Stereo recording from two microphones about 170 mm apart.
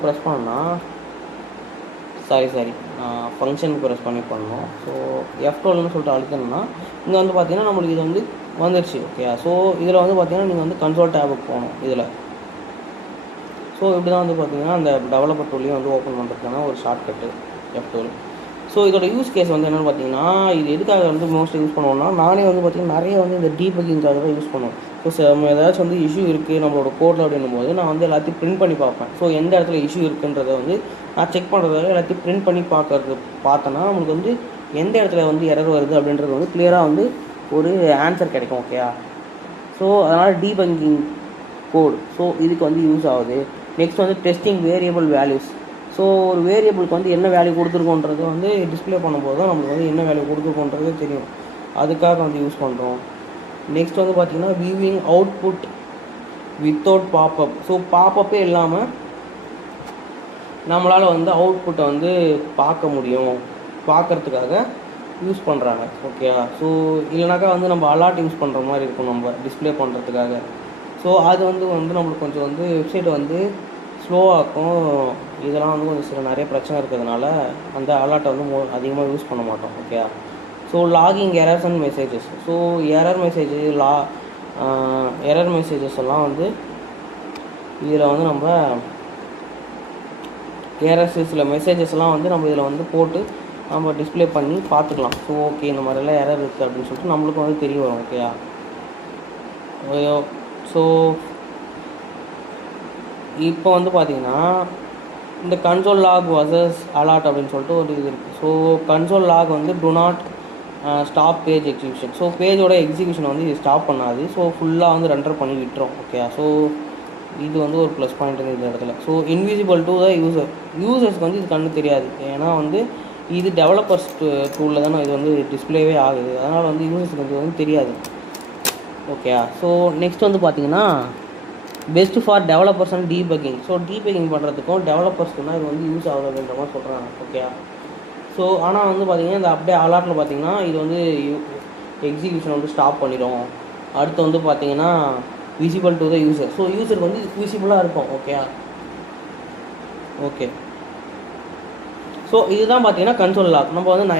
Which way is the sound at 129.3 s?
40° right (ahead or behind).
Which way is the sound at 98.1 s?
40° right (ahead or behind).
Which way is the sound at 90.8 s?
35° right (ahead or behind).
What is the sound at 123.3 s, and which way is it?
Speech, 40° right (ahead or behind).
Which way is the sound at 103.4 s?
40° right (ahead or behind).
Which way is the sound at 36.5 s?
20° right (ahead or behind).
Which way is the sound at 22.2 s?
40° right (ahead or behind).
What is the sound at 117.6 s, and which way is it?
Speech, 35° right (ahead or behind).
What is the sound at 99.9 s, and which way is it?
A man's voice, 40° right (ahead or behind).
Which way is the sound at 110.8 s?
40° right (ahead or behind).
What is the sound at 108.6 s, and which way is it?
A man's voice, 40° right (ahead or behind).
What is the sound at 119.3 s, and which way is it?
Speech, 40° right (ahead or behind).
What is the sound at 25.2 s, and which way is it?
Speech, 40° right (ahead or behind).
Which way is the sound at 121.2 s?
35° right (ahead or behind).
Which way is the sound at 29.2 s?
40° right (ahead or behind).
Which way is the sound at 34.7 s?
40° right (ahead or behind).